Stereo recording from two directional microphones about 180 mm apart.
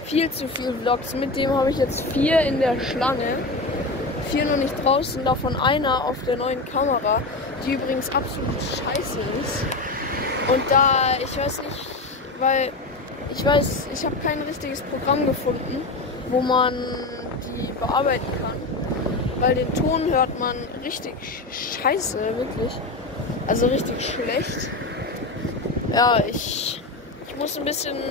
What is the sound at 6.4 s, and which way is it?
Speech, 40° left (ahead or behind).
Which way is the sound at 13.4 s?
25° left (ahead or behind).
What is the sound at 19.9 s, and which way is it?
Speech, 35° left (ahead or behind).